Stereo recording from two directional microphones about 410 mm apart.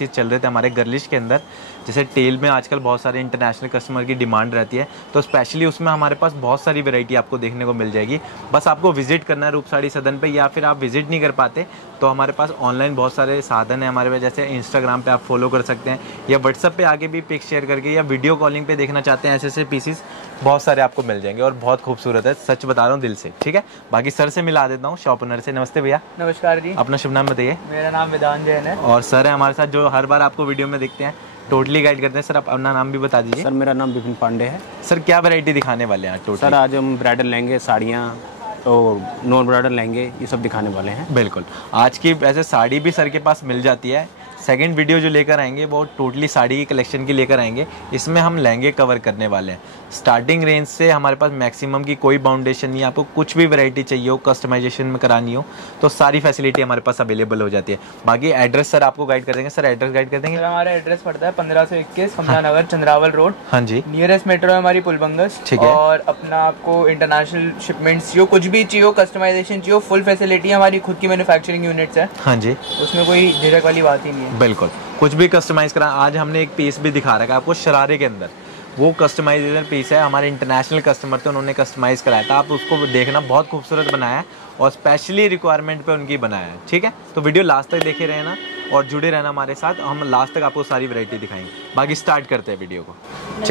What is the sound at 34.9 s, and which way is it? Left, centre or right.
A man's voice, right.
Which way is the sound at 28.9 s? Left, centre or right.
Right.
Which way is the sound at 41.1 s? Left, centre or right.
Right.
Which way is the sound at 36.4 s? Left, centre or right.
Left.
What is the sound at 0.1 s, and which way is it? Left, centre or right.
A man's voice, right.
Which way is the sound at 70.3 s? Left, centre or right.
Right.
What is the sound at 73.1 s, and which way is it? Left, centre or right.
Speech, right.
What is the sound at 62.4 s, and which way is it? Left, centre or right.
Speech, right.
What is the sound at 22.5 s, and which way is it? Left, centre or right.
A man's voice, right.